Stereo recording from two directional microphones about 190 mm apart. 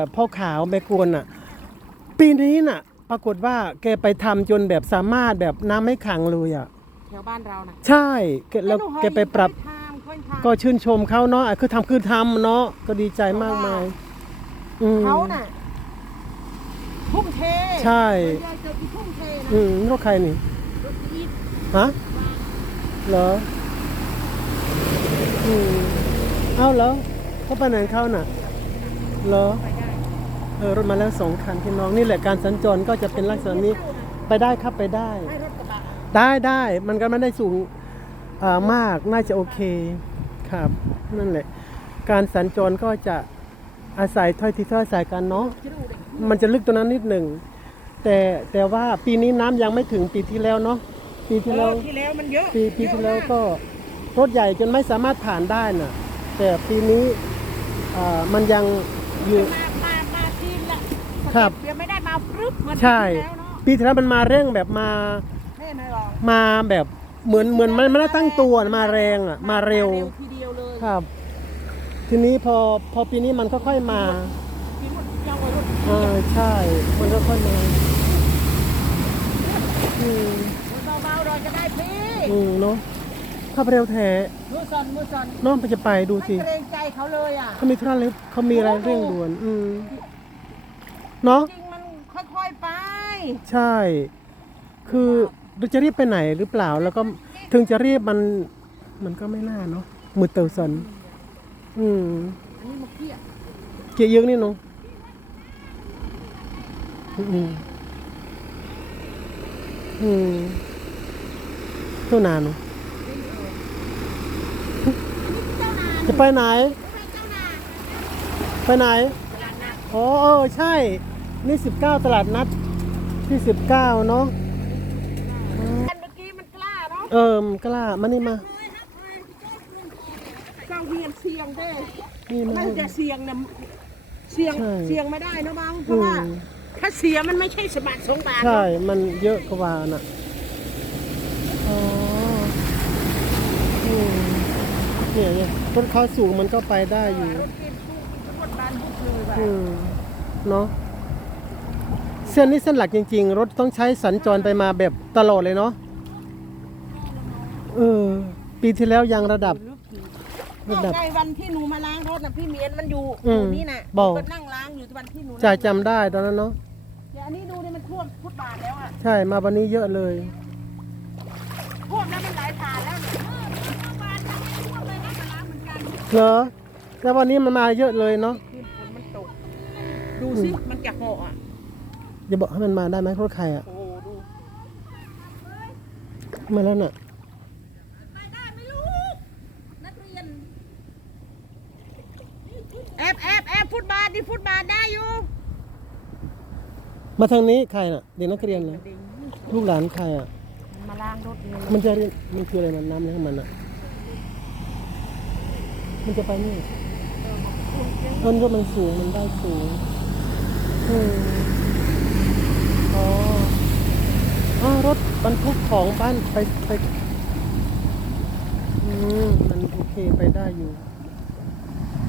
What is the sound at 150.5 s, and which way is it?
Speech, 5° left (ahead or behind).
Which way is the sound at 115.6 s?
20° right (ahead or behind).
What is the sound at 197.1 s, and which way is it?
Speech, 30° right (ahead or behind).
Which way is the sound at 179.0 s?
50° right (ahead or behind).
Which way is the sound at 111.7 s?
Centre (ahead or behind).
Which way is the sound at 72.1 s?
15° right (ahead or behind).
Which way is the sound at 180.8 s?
45° left (ahead or behind).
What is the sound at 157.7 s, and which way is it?
Speech, centre (ahead or behind).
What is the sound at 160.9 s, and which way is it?
Speech, 40° right (ahead or behind).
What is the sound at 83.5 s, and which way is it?
Speech, 15° left (ahead or behind).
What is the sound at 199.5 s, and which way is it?
Speech, 30° left (ahead or behind).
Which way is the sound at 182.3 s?
15° right (ahead or behind).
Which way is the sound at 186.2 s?
15° right (ahead or behind).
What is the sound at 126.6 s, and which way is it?
Speech, 10° right (ahead or behind).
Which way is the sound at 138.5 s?
5° right (ahead or behind).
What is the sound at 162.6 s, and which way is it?
Speech, 5° right (ahead or behind).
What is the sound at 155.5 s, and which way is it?
Speech, centre (ahead or behind).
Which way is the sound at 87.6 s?
5° right (ahead or behind).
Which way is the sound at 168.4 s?
5° left (ahead or behind).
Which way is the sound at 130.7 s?
15° right (ahead or behind).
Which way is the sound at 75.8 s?
10° left (ahead or behind).